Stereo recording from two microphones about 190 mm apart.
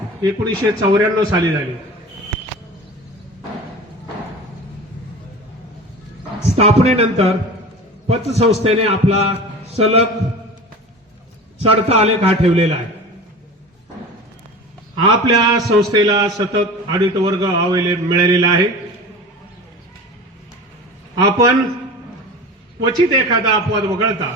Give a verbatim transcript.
एकोणीसशे चौऱ्याण्णव साली झाली. स्थापनेनंतर पतसंस्थेने आपला सलग चढता आलेख हा ठेवलेला आहे. आपल्या संस्थेला सतत ऑडिट वर्ग मिळालेला आहे. आपण क्वचित एखादा अपवाद वगळता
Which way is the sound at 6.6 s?
35° right (ahead or behind).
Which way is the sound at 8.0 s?
35° right (ahead or behind).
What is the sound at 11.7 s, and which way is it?
A man's voice, 35° right (ahead or behind).